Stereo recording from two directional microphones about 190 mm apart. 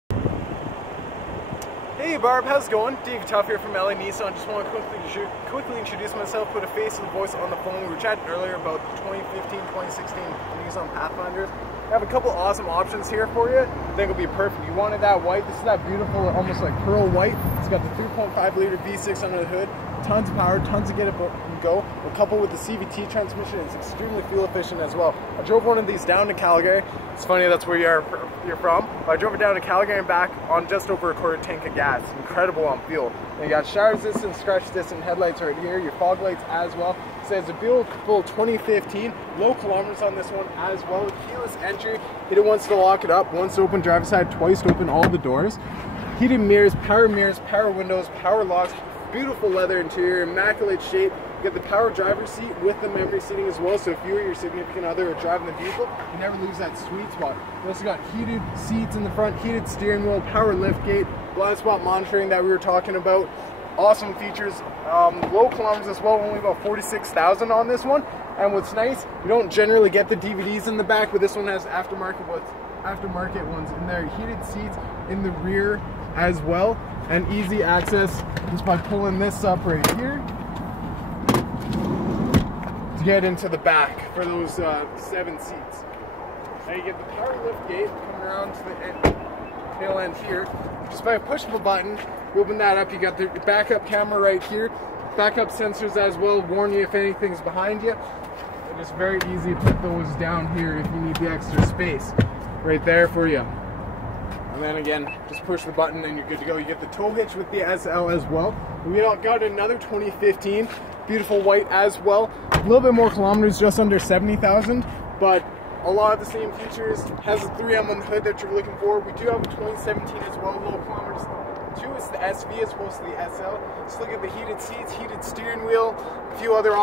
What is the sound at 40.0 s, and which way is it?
Speech, 40° left (ahead or behind).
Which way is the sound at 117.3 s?
30° right (ahead or behind).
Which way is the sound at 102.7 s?
50° left (ahead or behind).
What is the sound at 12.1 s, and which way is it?
Speech, 15° left (ahead or behind).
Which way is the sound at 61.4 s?
35° left (ahead or behind).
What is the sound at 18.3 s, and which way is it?
Speech, 45° left (ahead or behind).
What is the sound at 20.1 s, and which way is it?
Speech, 35° left (ahead or behind).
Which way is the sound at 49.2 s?
15° left (ahead or behind).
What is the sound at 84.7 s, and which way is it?
Speech, 45° left (ahead or behind).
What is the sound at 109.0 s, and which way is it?
Speech, 45° left (ahead or behind).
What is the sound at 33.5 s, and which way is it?
Speech, centre (ahead or behind).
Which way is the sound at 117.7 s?
55° right (ahead or behind).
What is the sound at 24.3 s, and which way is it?
Speech, 35° left (ahead or behind).